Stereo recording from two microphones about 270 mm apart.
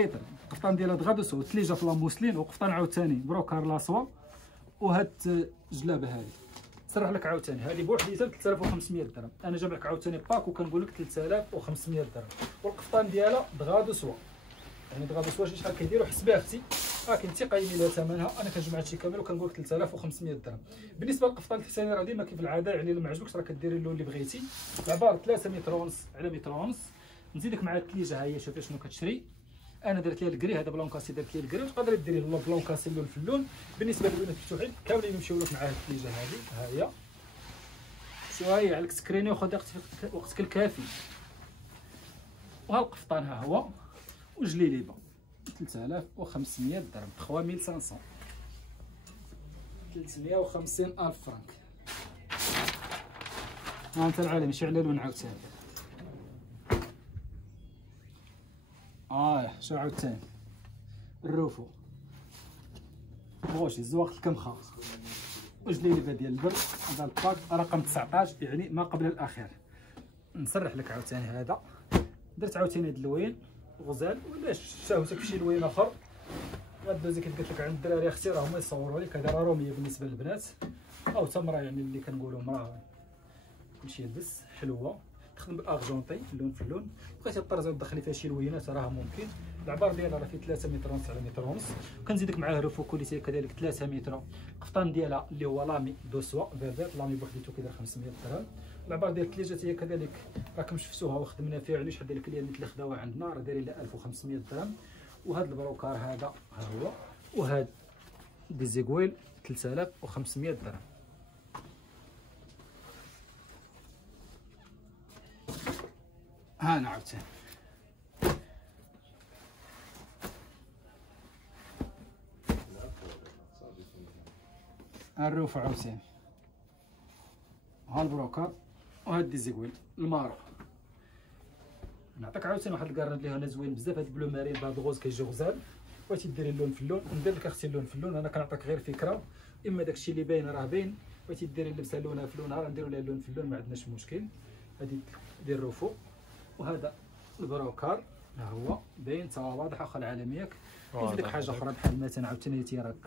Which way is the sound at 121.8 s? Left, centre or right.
Centre.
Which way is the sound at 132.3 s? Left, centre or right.
Centre.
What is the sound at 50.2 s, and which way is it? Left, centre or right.
Speech, left.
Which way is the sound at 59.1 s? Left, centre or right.
Right.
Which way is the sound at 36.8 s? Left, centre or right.
Centre.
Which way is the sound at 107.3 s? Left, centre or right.
Centre.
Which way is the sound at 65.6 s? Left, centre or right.
Centre.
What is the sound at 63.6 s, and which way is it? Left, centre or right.
Speech, centre.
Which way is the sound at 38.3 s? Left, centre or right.
Centre.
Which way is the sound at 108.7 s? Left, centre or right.
Centre.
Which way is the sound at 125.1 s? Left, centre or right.
Centre.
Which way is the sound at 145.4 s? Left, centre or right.
Centre.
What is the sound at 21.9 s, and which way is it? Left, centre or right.
Speech, centre.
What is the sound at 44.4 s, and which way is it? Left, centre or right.
Speech, centre.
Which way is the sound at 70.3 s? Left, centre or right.
Centre.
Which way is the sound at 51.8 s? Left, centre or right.
Centre.